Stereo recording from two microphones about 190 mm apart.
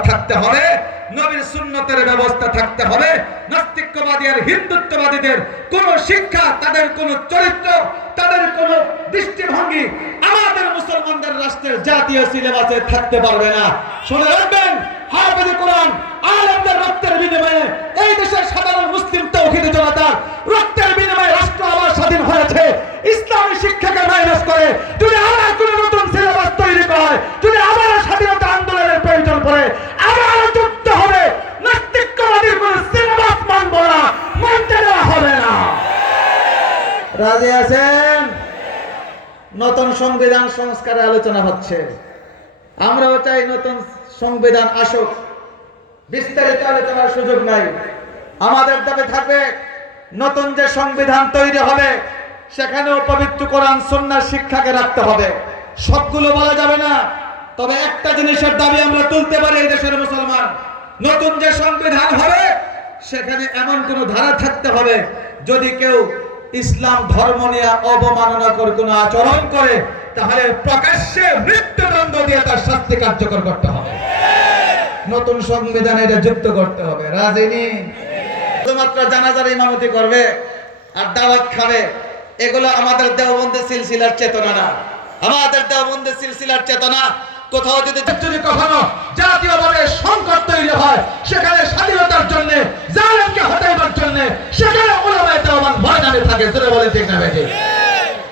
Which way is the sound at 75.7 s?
40° right (ahead or behind).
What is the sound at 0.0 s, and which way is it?
A man's voice, 70° right (ahead or behind).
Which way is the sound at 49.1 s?
25° left (ahead or behind).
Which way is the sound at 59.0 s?
45° right (ahead or behind).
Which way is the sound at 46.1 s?
45° left (ahead or behind).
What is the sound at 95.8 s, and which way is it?
A man's voice, 5° right (ahead or behind).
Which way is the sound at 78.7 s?
65° left (ahead or behind).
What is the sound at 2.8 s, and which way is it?
A man's voice, 55° right (ahead or behind).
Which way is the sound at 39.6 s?
40° left (ahead or behind).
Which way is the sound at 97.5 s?
35° left (ahead or behind).